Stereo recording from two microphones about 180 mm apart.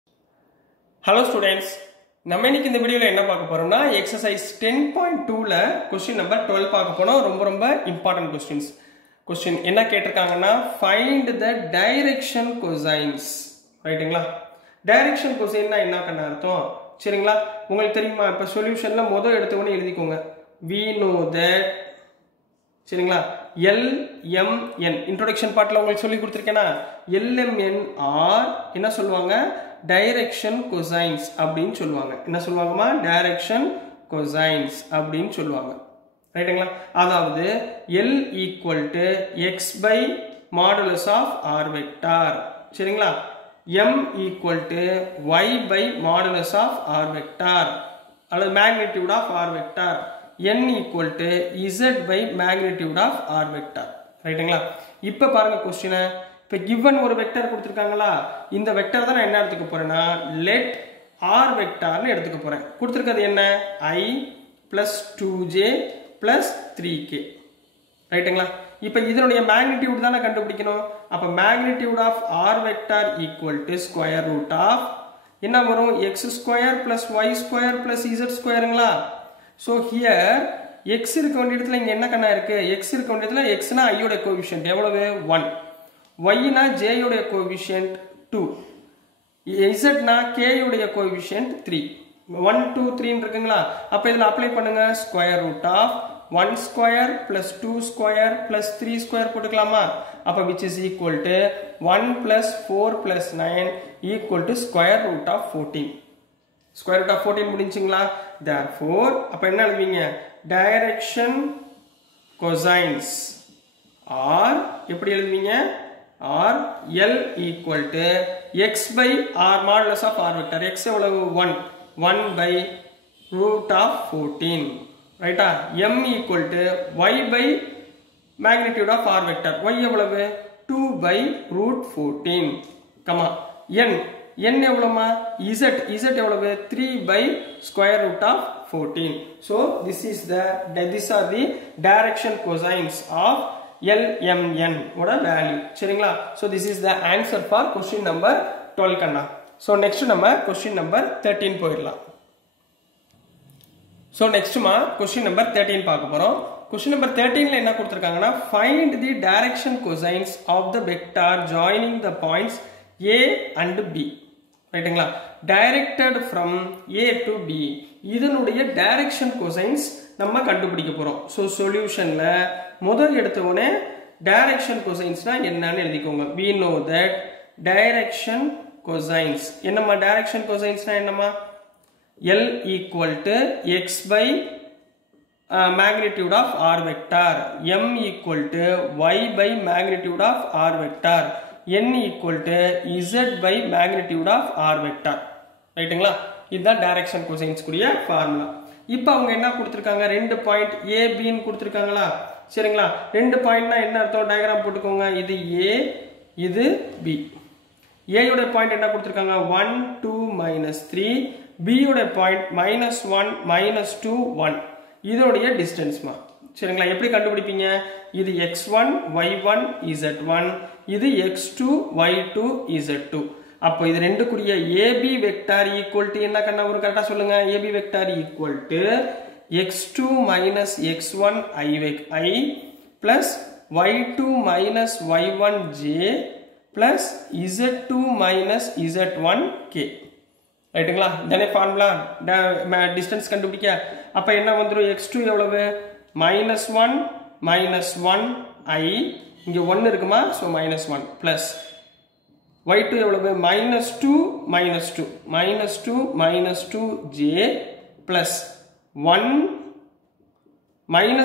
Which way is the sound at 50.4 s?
60° left (ahead or behind).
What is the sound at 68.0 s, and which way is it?
Speech, 60° left (ahead or behind).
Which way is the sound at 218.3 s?
55° left (ahead or behind).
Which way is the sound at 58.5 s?
60° left (ahead or behind).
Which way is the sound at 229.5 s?
55° left (ahead or behind).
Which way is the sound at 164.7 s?
55° left (ahead or behind).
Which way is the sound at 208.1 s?
60° left (ahead or behind).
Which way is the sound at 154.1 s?
45° left (ahead or behind).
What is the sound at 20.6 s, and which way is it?
Speech, 60° left (ahead or behind).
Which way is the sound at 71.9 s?
55° left (ahead or behind).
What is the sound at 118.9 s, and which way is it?
Speech, 55° left (ahead or behind).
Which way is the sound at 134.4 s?
55° left (ahead or behind).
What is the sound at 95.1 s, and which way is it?
Speech, 50° left (ahead or behind).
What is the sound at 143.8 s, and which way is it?
Speech, 35° left (ahead or behind).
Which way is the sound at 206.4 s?
55° left (ahead or behind).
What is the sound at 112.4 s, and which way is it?
Speech, 55° left (ahead or behind).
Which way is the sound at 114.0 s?
55° left (ahead or behind).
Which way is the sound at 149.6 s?
30° left (ahead or behind).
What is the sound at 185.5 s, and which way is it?
A man's voice, 60° left (ahead or behind).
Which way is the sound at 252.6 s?
50° left (ahead or behind).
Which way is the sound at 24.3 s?
60° left (ahead or behind).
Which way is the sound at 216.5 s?
55° left (ahead or behind).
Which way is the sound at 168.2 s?
60° left (ahead or behind).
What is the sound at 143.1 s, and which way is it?
Speech, 50° left (ahead or behind).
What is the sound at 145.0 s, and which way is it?
Speech, 60° left (ahead or behind).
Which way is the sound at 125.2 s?
55° left (ahead or behind).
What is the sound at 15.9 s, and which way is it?
Speech, 60° left (ahead or behind).